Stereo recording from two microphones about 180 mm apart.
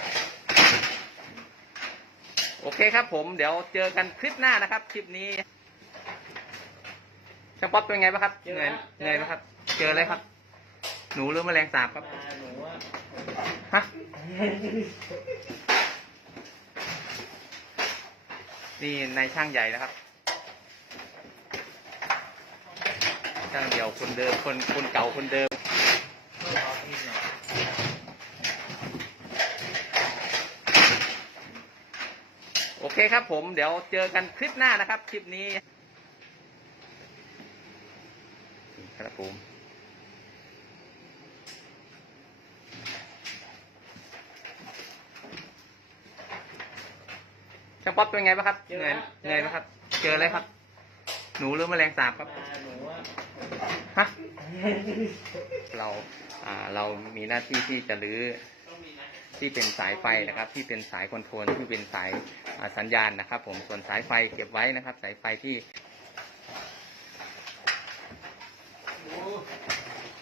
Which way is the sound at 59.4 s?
15° left (ahead or behind).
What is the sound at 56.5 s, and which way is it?
Speech, 15° left (ahead or behind).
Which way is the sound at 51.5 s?
Centre (ahead or behind).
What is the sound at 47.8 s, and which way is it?
Speech, 15° left (ahead or behind).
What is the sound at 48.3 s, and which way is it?
Speech, centre (ahead or behind).